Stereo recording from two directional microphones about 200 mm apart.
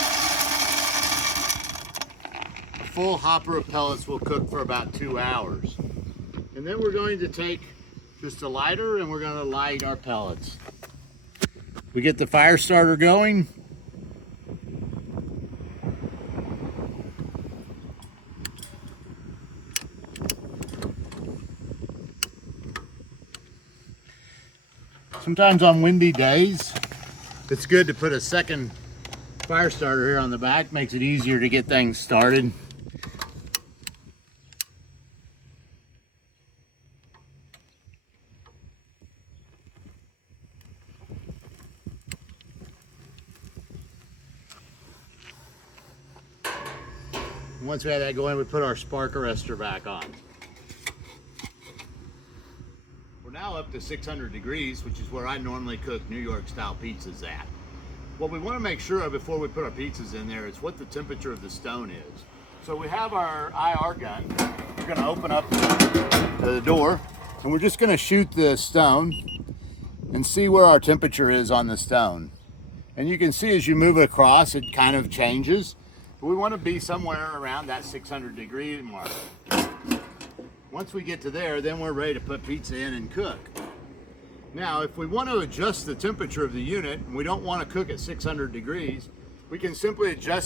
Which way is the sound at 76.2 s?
10° left (ahead or behind).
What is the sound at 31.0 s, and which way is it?
Speech, 50° right (ahead or behind).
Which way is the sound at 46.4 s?
5° right (ahead or behind).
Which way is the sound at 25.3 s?
45° right (ahead or behind).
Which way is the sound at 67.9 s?
30° left (ahead or behind).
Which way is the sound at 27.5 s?
5° right (ahead or behind).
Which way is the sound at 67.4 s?
35° left (ahead or behind).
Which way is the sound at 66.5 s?
10° left (ahead or behind).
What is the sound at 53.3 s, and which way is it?
Speech, centre (ahead or behind).